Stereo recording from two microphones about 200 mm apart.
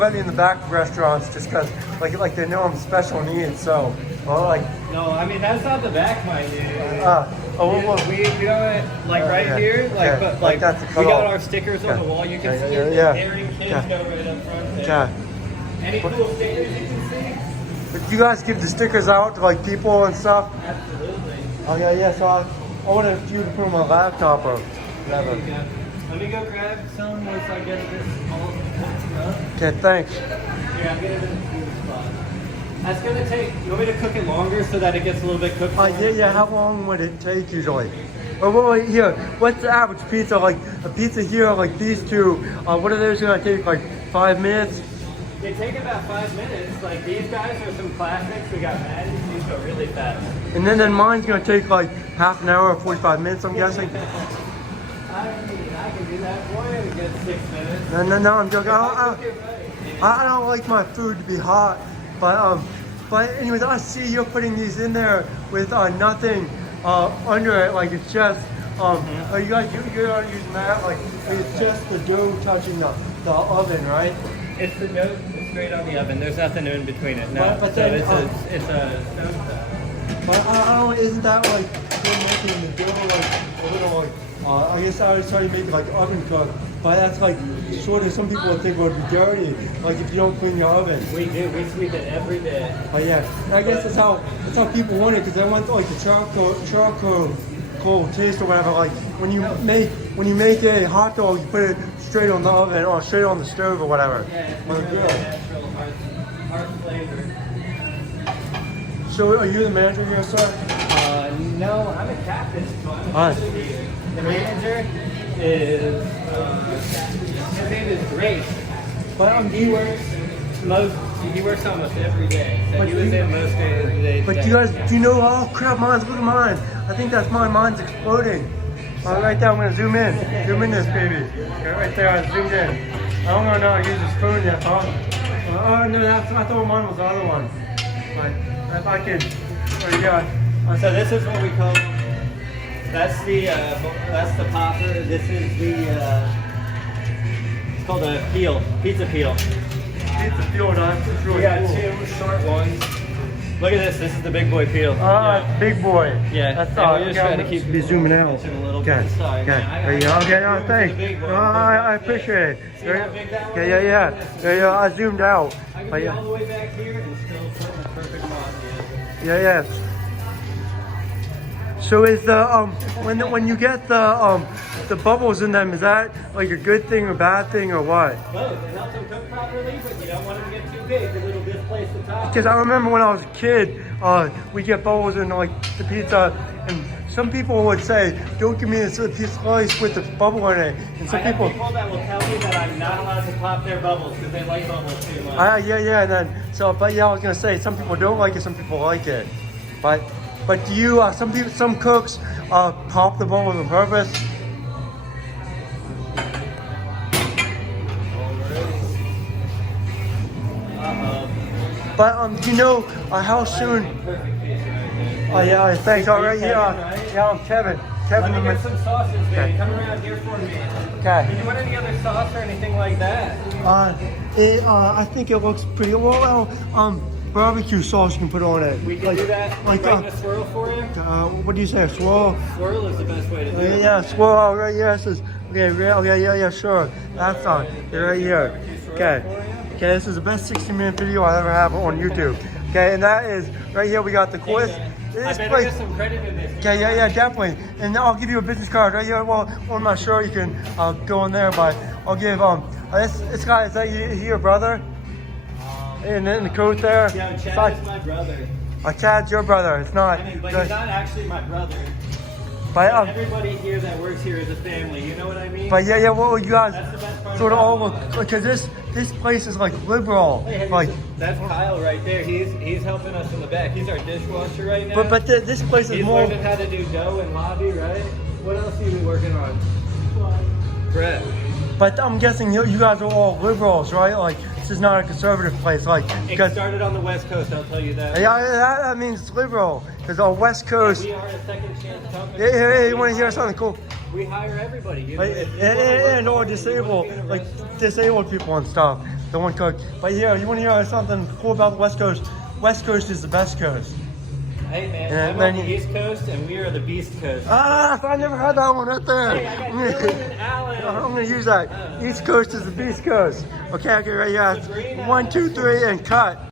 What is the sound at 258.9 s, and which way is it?
A man's voice, 15° right (ahead or behind).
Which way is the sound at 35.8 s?
25° right (ahead or behind).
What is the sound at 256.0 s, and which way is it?
A man's voice, 10° right (ahead or behind).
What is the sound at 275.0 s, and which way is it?
A man's voice, 25° right (ahead or behind).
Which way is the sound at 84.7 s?
30° right (ahead or behind).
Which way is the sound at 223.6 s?
35° right (ahead or behind).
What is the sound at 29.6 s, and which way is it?
Speech, 15° right (ahead or behind).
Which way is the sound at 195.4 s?
20° right (ahead or behind).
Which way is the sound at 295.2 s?
30° right (ahead or behind).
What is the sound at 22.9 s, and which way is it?
Speech, 35° right (ahead or behind).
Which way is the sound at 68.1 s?
10° right (ahead or behind).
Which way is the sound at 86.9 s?
25° right (ahead or behind).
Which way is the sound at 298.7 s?
20° right (ahead or behind).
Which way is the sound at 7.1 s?
20° right (ahead or behind).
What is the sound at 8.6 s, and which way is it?
A man's voice, 50° right (ahead or behind).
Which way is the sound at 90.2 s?
30° right (ahead or behind).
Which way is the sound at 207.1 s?
Centre (ahead or behind).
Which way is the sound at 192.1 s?
Centre (ahead or behind).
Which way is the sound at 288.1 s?
20° right (ahead or behind).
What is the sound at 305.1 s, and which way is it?
A man's voice, 25° right (ahead or behind).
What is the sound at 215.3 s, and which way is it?
Speech, 30° right (ahead or behind).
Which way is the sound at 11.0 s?
35° right (ahead or behind).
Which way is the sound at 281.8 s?
30° right (ahead or behind).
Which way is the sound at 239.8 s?
30° right (ahead or behind).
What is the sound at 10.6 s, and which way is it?
Speech, 15° right (ahead or behind).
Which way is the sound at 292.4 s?
15° right (ahead or behind).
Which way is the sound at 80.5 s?
30° right (ahead or behind).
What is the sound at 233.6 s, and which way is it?
A man's voice, 35° right (ahead or behind).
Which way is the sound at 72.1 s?
30° right (ahead or behind).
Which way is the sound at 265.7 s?
15° right (ahead or behind).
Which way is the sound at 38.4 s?
10° right (ahead or behind).